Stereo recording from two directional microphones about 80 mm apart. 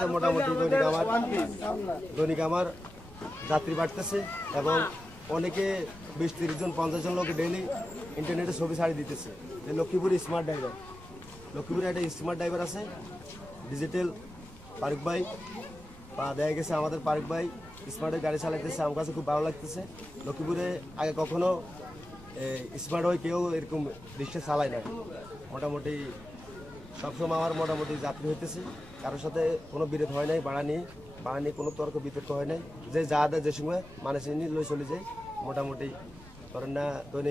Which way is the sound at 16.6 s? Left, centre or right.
Centre.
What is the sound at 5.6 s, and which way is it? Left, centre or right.
Speech, centre.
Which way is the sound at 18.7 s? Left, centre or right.
Centre.